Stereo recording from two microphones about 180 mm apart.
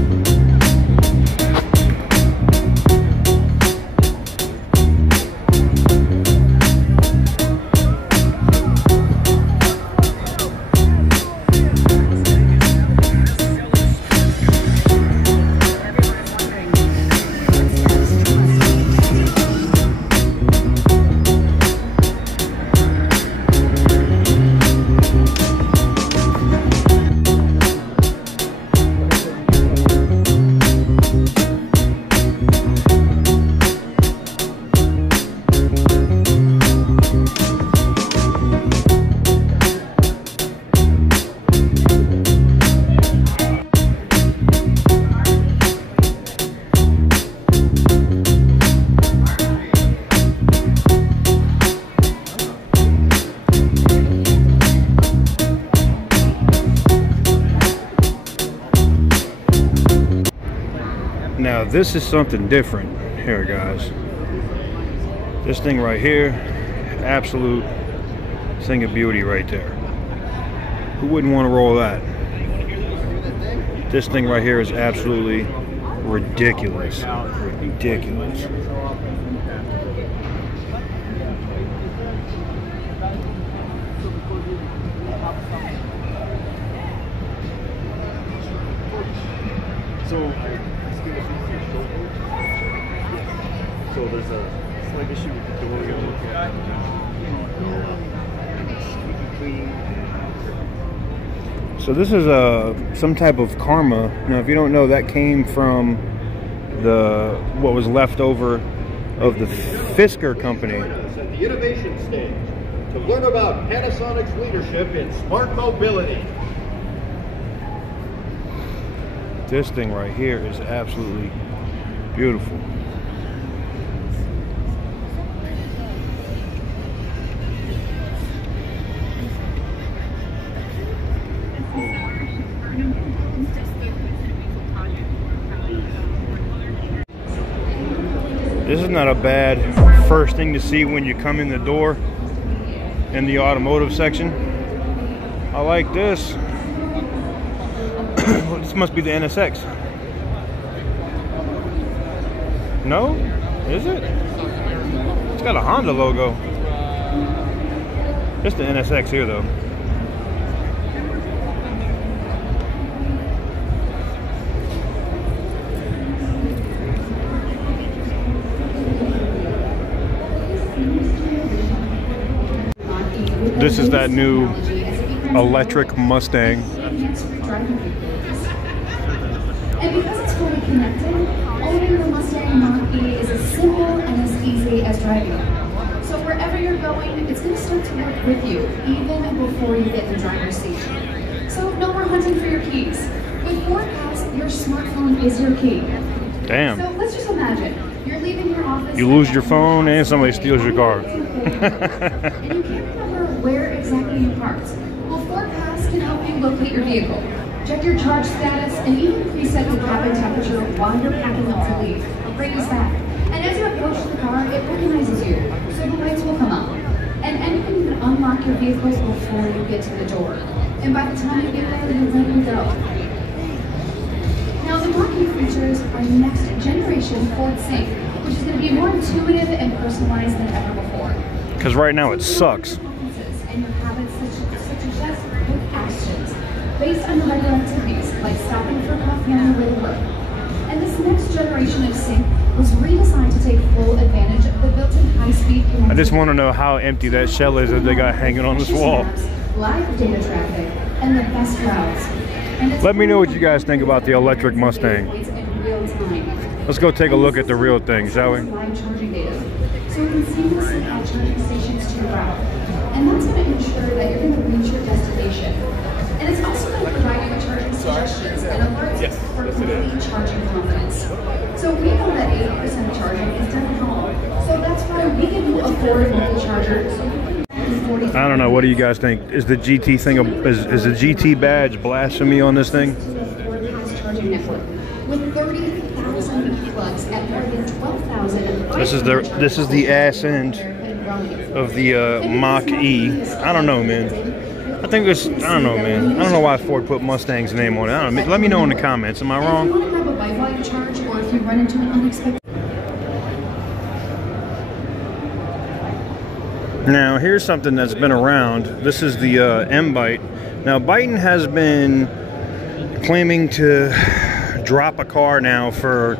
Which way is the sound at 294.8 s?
Centre (ahead or behind).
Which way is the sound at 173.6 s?
10° left (ahead or behind).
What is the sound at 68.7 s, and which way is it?
Speech, 5° left (ahead or behind).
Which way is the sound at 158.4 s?
10° left (ahead or behind).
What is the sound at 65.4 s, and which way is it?
Speech, 5° left (ahead or behind).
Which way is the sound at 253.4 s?
40° left (ahead or behind).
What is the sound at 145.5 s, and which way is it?
Speech, centre (ahead or behind).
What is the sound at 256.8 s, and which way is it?
Speech, 35° left (ahead or behind).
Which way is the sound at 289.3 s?
10° left (ahead or behind).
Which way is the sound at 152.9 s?
10° left (ahead or behind).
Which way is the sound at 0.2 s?
Centre (ahead or behind).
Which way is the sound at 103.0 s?
25° left (ahead or behind).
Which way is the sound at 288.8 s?
10° right (ahead or behind).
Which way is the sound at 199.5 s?
25° left (ahead or behind).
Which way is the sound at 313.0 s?
Centre (ahead or behind).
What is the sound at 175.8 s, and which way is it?
Speech, 45° left (ahead or behind).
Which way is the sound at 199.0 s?
15° left (ahead or behind).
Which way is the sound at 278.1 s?
10° left (ahead or behind).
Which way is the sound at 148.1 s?
5° left (ahead or behind).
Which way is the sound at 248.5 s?
5° left (ahead or behind).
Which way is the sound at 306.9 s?
15° left (ahead or behind).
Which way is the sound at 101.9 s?
10° left (ahead or behind).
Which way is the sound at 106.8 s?
10° left (ahead or behind).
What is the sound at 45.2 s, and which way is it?
Music, centre (ahead or behind).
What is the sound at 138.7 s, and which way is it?
Speech, 5° right (ahead or behind).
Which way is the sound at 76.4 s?
Centre (ahead or behind).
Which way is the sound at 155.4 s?
5° left (ahead or behind).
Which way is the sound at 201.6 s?
5° left (ahead or behind).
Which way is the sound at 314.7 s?
50° left (ahead or behind).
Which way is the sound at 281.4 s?
15° left (ahead or behind).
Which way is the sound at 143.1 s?
Centre (ahead or behind).